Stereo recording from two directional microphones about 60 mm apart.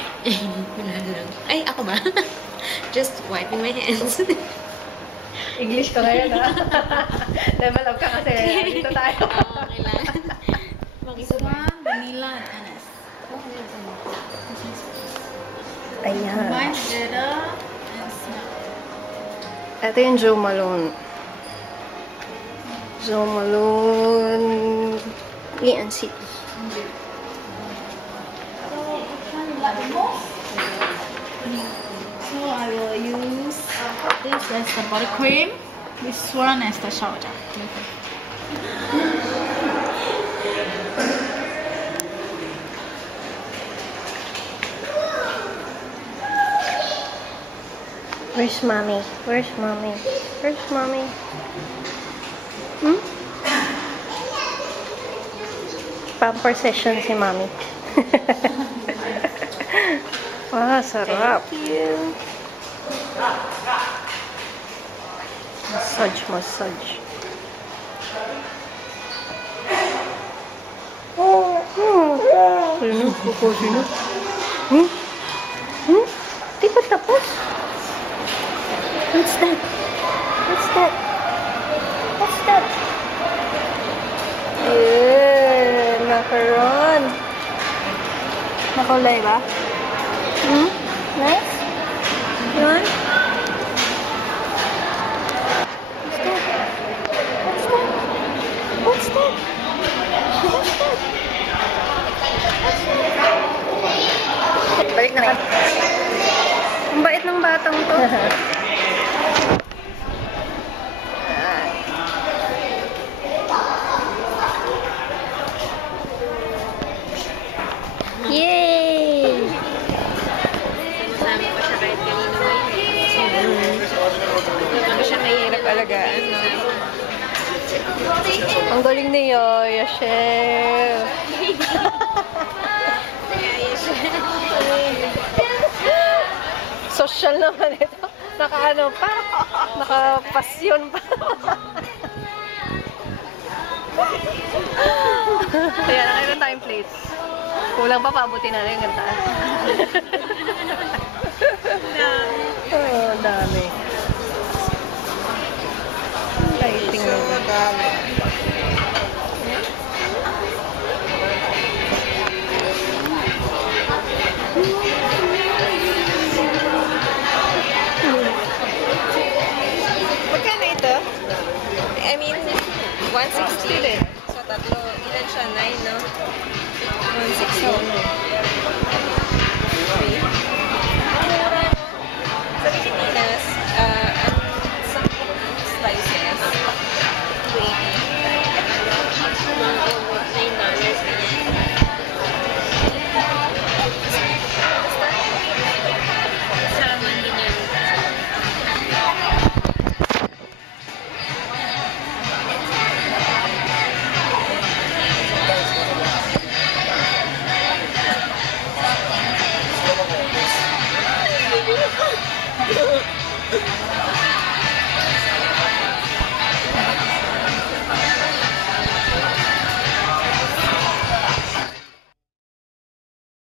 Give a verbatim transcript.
Wala lang. Ay, ako ba? Just wiping my hands. English ko ngayon, ha? Level up ka kasi. Dito tayo. Oo, okay lang. Makisama, vanilla, and anise. Ayan. Combine together and smell. Ito yung Jo Malone. Jo Malone. E N C. So, which one you like the most? So, I will use this as the body cream. This one as the shower gel. Where's mommy? Where's mommy? Where's mommy? Hmm? Pamper session si mommy. Wow, sarap. Thank you. Massage, massage. Sino? Kuko, sino? Hmm? Hmm? Di ba tapos? What's that? What's that? What's that? Eh, macaron. Makulay ba? Hmm? Nice? You want? What's that? What's that? What's that? What's that? Balik na ka. Ang bait ng batang to. Yay! Masama pa siya kahit kanino ngayon. Masama siya mahirap alagaan, no? Ang galing ni Yoya, chef. Social naman ito. Naka-ano pa? Naka-pasyon pa. Kaya na kayo ng time plates. Kulang pa, paabutin na rin yung taas. Dami. Oo, dami. Lighting na ito. Dami. Magkano ito? I mean, one sixty din. So, tatlo. Ilan siya? nine, no? one sixty. Sa Pilipinas, uh, ang isang slices, two eighty. nine dollars na yan. Salaman din yan.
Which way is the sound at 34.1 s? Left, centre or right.
Centre.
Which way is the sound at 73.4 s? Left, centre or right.
Centre.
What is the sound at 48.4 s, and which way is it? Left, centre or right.
Speech, centre.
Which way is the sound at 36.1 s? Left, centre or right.
Right.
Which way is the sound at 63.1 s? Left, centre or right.
Left.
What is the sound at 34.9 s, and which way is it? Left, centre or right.
A woman's voice, right.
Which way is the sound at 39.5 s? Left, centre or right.
Centre.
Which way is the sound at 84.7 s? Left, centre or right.
Left.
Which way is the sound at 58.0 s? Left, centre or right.
Left.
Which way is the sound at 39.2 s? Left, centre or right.
Centre.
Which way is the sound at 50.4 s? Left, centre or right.
Centre.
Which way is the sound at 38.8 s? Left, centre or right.
Centre.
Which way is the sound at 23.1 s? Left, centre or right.
Centre.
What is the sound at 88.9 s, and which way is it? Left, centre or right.
Speech, left.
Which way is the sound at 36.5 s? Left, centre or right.
Centre.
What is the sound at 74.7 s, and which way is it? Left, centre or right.
Speech, centre.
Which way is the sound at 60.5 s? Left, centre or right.
Centre.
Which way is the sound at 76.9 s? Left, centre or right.
Centre.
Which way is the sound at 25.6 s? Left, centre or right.
Centre.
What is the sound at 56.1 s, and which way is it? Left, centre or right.
Speech, centre.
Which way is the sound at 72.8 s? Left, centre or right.
Centre.